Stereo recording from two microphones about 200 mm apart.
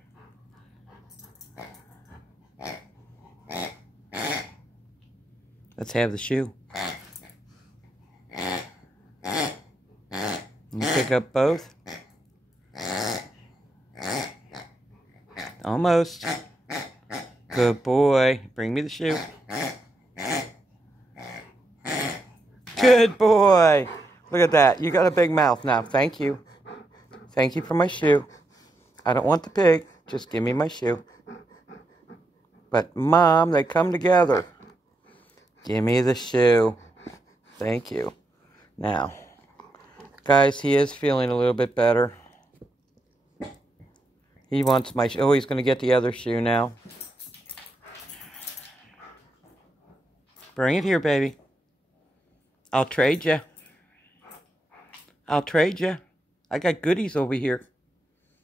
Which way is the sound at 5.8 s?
5° left (ahead or behind).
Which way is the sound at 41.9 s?
15° left (ahead or behind).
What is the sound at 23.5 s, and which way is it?
Speech, 15° left (ahead or behind).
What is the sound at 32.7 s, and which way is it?
A man's voice, 15° left (ahead or behind).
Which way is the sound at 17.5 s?
Centre (ahead or behind).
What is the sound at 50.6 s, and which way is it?
Speech, centre (ahead or behind).